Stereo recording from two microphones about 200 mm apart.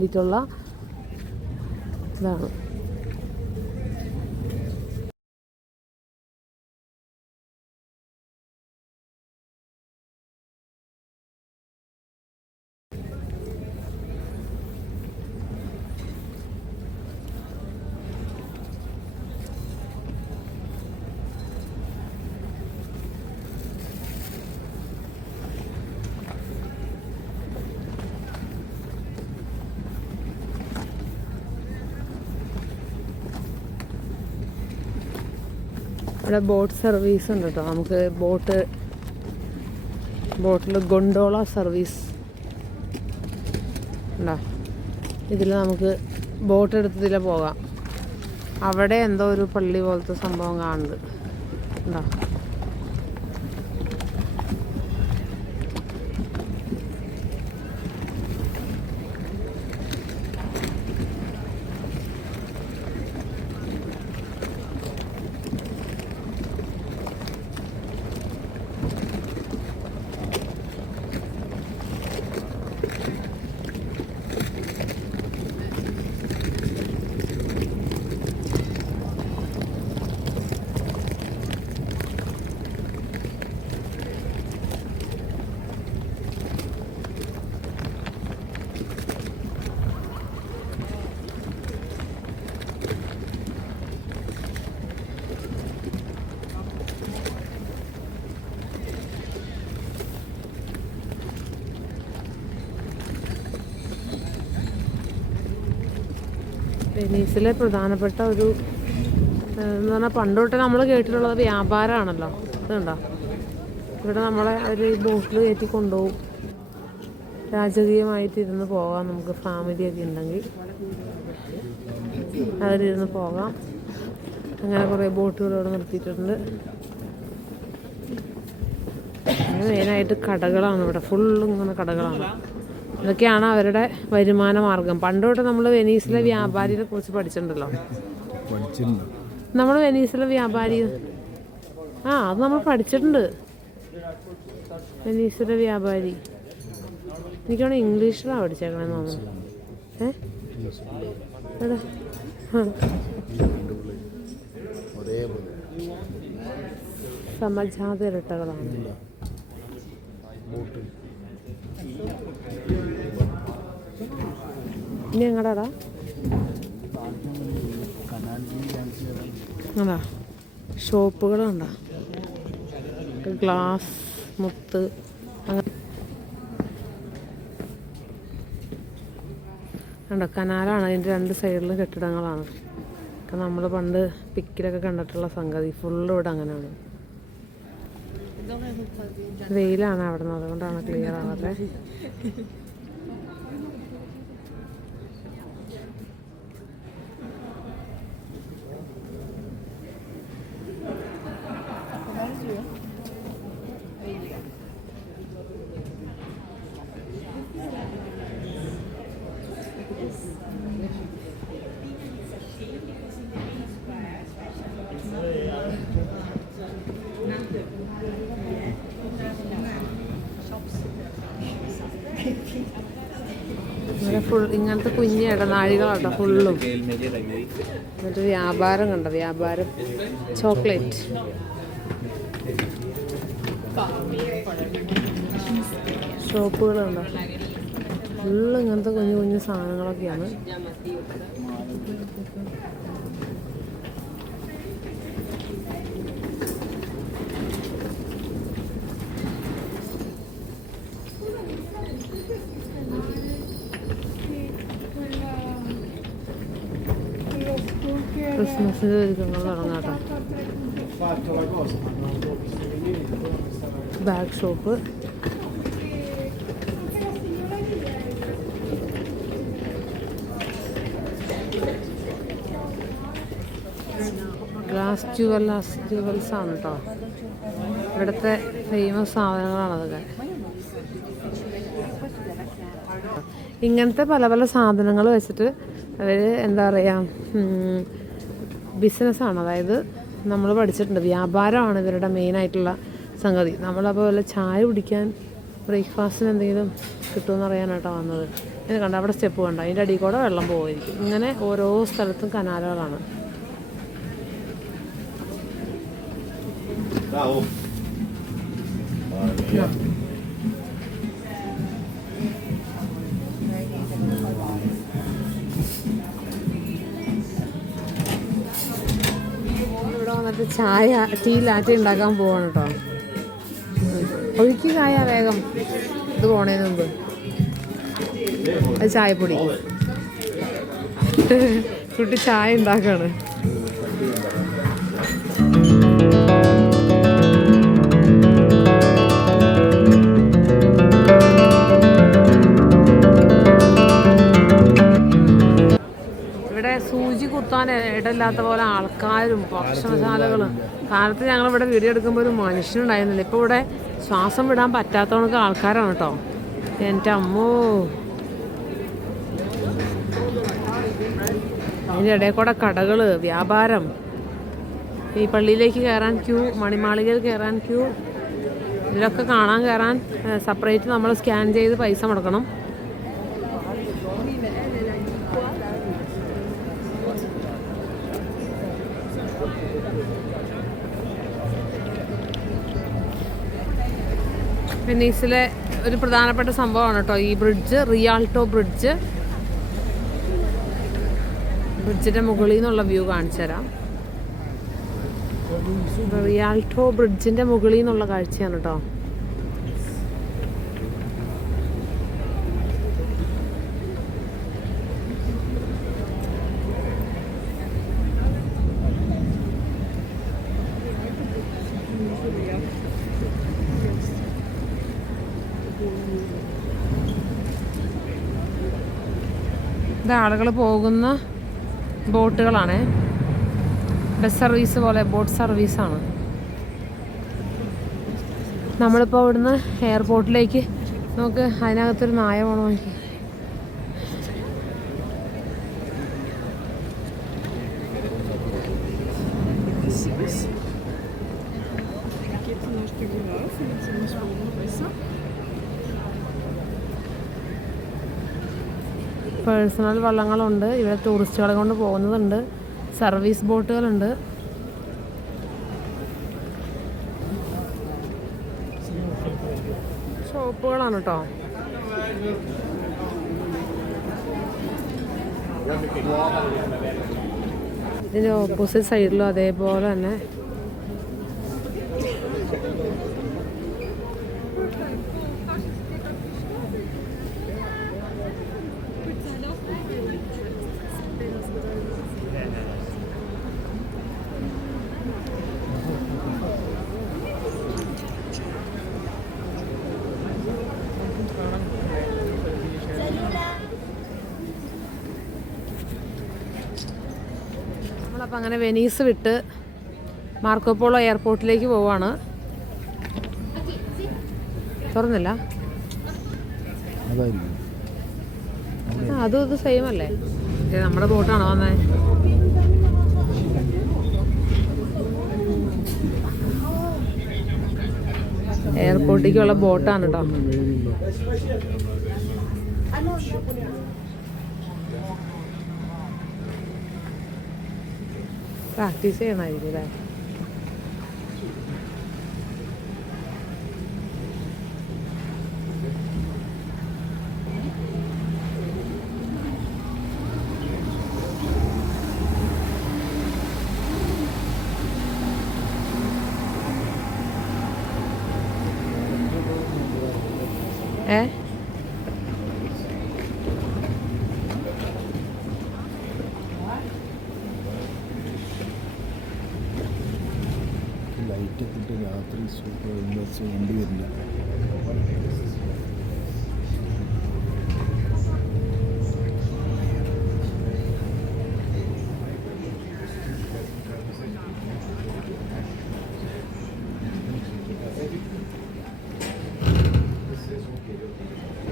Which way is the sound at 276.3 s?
Centre (ahead or behind).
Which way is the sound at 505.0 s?
Centre (ahead or behind).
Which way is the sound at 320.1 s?
15° right (ahead or behind).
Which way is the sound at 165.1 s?
Centre (ahead or behind).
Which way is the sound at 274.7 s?
Centre (ahead or behind).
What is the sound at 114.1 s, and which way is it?
Speech, 10° right (ahead or behind).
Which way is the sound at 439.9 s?
40° right (ahead or behind).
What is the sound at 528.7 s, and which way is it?
Speech, centre (ahead or behind).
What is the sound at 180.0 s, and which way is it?
A woman's voice, 5° right (ahead or behind).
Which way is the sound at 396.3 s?
Centre (ahead or behind).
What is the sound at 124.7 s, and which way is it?
A woman's voice, 10° right (ahead or behind).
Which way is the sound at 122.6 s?
10° right (ahead or behind).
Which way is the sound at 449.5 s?
10° right (ahead or behind).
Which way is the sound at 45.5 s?
Centre (ahead or behind).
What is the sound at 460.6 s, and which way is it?
Speech, 10° right (ahead or behind).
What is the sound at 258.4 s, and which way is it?
Speech, 5° right (ahead or behind).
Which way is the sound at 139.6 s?
5° right (ahead or behind).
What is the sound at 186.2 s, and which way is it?
Speech, centre (ahead or behind).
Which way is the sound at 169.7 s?
10° left (ahead or behind).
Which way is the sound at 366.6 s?
10° left (ahead or behind).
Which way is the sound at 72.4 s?
55° left (ahead or behind).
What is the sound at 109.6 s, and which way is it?
Speech, 5° right (ahead or behind).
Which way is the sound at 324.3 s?
20° right (ahead or behind).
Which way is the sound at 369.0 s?
Centre (ahead or behind).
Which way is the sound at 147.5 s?
5° right (ahead or behind).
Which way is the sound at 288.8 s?
5° left (ahead or behind).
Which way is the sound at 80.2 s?
30° right (ahead or behind).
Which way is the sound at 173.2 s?
Centre (ahead or behind).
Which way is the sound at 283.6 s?
Centre (ahead or behind).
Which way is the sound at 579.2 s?
40° left (ahead or behind).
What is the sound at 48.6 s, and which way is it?
Speech, centre (ahead or behind).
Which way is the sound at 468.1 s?
Centre (ahead or behind).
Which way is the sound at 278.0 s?
Centre (ahead or behind).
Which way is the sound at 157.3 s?
5° right (ahead or behind).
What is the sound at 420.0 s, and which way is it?
Speech, centre (ahead or behind).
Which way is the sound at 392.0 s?
Centre (ahead or behind).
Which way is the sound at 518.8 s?
5° right (ahead or behind).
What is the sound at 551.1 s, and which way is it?
A woman's voice, 5° left (ahead or behind).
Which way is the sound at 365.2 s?
5° right (ahead or behind).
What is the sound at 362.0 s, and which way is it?
Speech, 5° right (ahead or behind).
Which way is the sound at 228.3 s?
Centre (ahead or behind).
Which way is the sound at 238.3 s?
20° right (ahead or behind).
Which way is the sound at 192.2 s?
70° right (ahead or behind).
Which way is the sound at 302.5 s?
5° left (ahead or behind).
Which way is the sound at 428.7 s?
5° left (ahead or behind).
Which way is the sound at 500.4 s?
Centre (ahead or behind).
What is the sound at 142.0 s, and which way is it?
Speech, 5° right (ahead or behind).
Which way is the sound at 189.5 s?
5° right (ahead or behind).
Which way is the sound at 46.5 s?
Centre (ahead or behind).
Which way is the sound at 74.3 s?
60° left (ahead or behind).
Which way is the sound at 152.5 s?
15° right (ahead or behind).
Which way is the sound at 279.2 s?
5° right (ahead or behind).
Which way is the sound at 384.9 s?
Centre (ahead or behind).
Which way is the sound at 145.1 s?
5° right (ahead or behind).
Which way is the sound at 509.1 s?
5° left (ahead or behind).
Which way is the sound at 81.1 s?
45° right (ahead or behind).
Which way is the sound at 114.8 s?
40° left (ahead or behind).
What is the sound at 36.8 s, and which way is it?
Speech, 10° right (ahead or behind).